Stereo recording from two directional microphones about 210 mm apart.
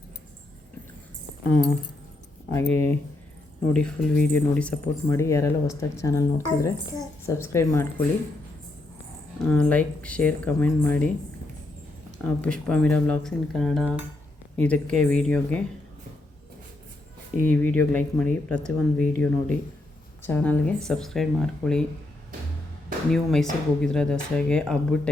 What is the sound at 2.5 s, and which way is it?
Speech, 10° left (ahead or behind).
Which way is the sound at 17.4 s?
10° left (ahead or behind).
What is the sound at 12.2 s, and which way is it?
Speech, 5° left (ahead or behind).